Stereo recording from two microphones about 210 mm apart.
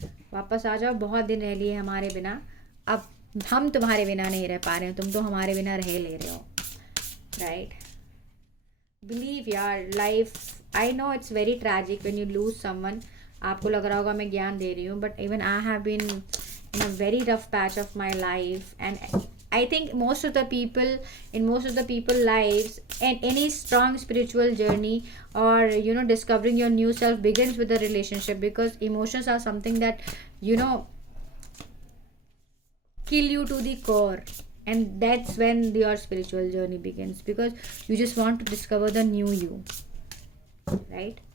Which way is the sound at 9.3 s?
50° right (ahead or behind).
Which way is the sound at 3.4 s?
50° right (ahead or behind).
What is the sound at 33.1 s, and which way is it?
Speech, 50° right (ahead or behind).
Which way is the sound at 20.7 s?
50° right (ahead or behind).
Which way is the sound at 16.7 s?
45° right (ahead or behind).